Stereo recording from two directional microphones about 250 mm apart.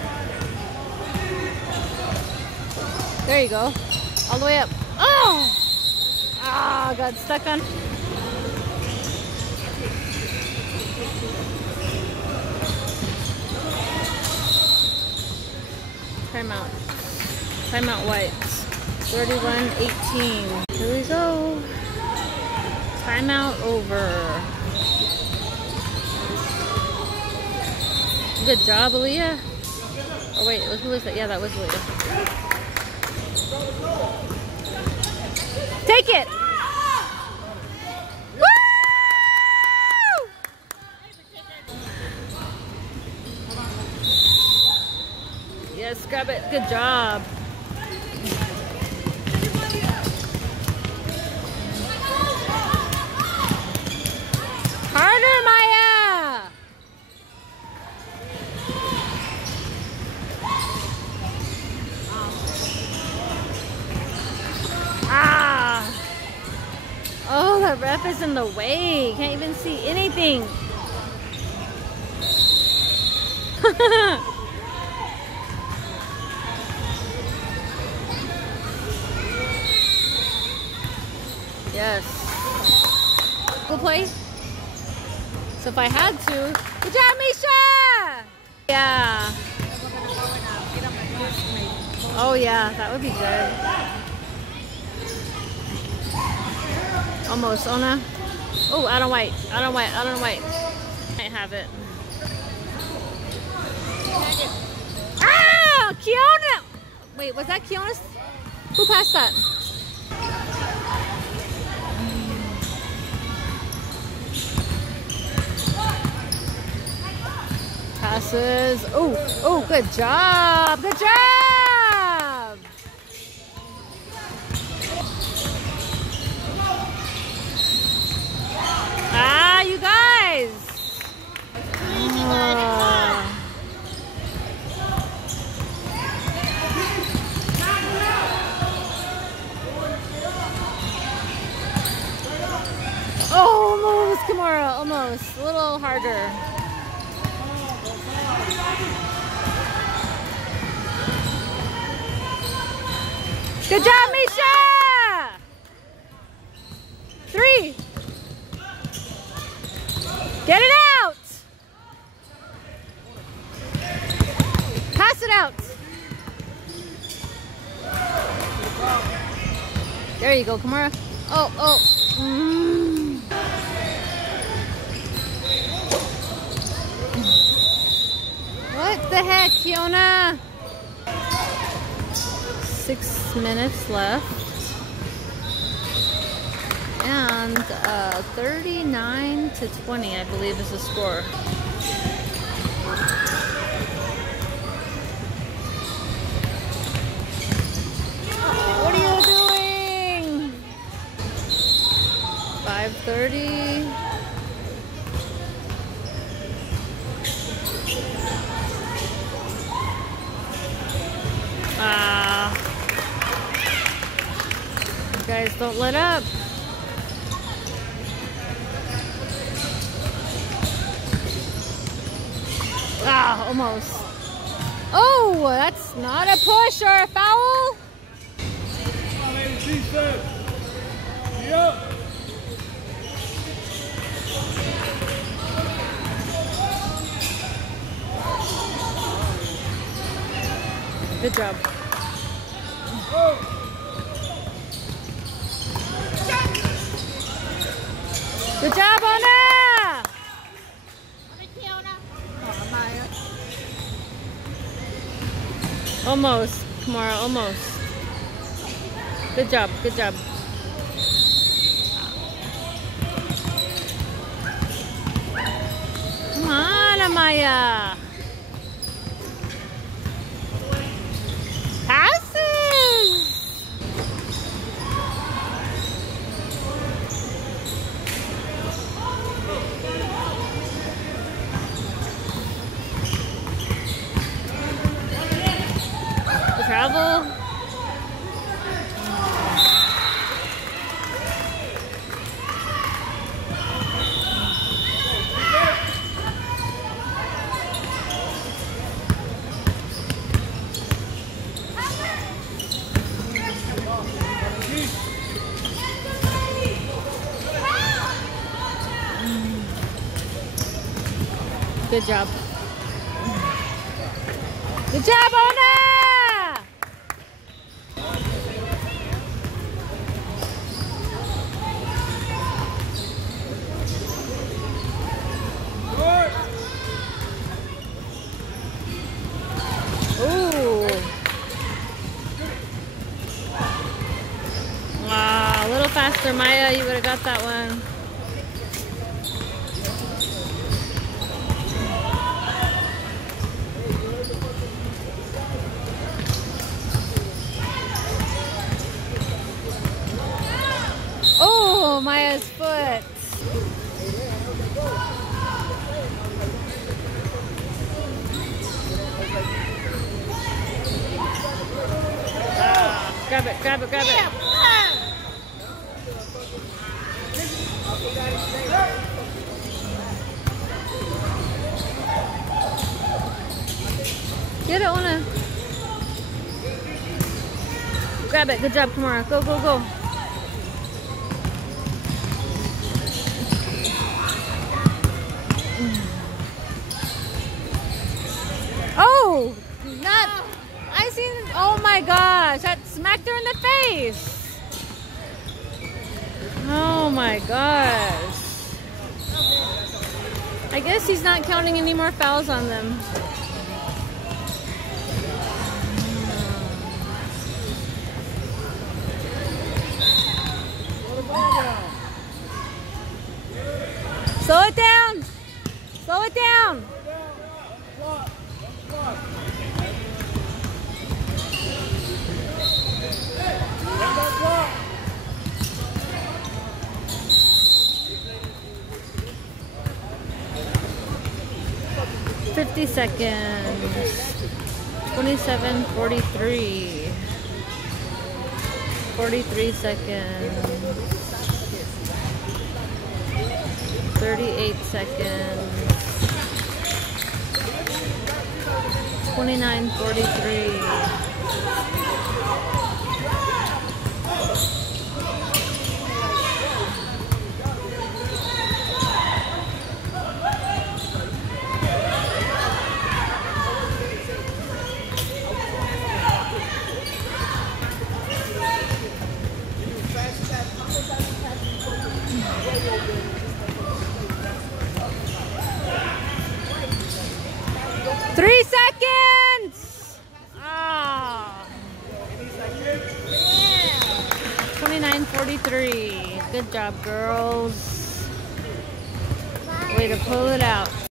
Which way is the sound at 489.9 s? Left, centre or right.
Centre.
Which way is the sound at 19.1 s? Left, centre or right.
Centre.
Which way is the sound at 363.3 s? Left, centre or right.
Centre.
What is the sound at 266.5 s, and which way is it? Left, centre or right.
Speech, centre.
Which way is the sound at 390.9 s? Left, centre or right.
Centre.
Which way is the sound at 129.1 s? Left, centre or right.
Centre.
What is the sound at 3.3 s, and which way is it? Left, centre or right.
Speech, centre.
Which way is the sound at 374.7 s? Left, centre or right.
Centre.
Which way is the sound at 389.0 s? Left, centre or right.
Centre.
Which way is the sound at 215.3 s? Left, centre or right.
Centre.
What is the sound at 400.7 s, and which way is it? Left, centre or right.
A woman's voice, centre.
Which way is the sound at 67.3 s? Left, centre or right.
Centre.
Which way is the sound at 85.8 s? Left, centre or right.
Right.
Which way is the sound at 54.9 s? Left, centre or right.
Centre.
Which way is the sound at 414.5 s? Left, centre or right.
Centre.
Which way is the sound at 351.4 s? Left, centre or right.
Centre.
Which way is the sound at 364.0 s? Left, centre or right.
Right.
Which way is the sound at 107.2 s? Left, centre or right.
Centre.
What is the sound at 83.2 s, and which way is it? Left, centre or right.
Basketball bounce, right.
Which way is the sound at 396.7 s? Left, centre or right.
Centre.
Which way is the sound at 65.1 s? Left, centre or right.
Centre.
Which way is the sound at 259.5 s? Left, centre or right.
Centre.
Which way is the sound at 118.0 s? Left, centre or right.
Centre.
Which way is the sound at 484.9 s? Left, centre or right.
Centre.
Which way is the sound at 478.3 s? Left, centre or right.
Centre.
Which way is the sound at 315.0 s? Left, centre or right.
Centre.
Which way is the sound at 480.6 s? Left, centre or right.
Centre.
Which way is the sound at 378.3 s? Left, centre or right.
Centre.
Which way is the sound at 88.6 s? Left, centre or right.
Centre.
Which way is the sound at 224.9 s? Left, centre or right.
Centre.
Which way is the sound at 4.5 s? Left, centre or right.
Centre.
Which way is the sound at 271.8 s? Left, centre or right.
Centre.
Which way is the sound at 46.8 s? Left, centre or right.
Centre.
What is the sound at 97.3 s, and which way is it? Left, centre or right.
Speech, centre.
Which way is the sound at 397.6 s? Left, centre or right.
Centre.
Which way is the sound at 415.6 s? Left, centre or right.
Centre.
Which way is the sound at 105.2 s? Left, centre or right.
Centre.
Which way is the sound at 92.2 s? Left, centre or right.
Centre.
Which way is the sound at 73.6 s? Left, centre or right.
Centre.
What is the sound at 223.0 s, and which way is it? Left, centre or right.
Speech, centre.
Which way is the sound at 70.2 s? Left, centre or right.
Centre.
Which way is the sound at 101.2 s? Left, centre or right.
Centre.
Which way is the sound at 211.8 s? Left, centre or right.
Centre.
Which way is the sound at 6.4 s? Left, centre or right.
Centre.